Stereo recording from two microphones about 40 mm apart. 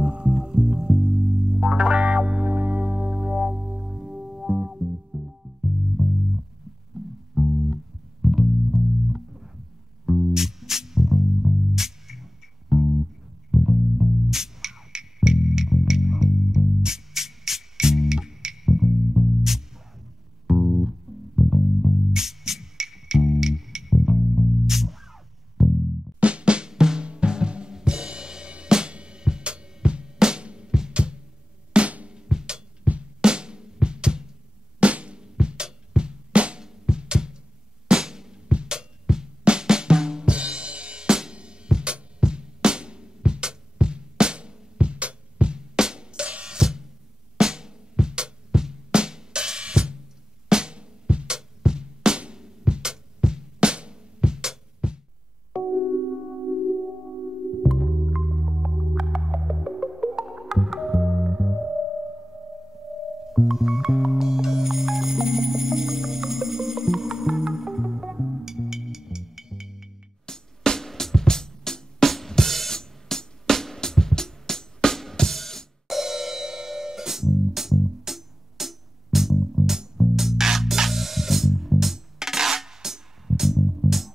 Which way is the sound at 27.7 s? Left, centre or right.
Right.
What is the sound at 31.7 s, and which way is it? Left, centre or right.
Drum, right.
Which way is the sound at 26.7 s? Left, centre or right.
Centre.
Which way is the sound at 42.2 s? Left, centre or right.
Right.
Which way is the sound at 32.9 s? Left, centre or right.
Right.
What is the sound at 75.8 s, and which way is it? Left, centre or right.
Music, centre.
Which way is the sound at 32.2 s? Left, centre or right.
Centre.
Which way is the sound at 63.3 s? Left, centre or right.
Centre.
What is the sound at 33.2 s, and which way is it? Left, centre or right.
Drum, right.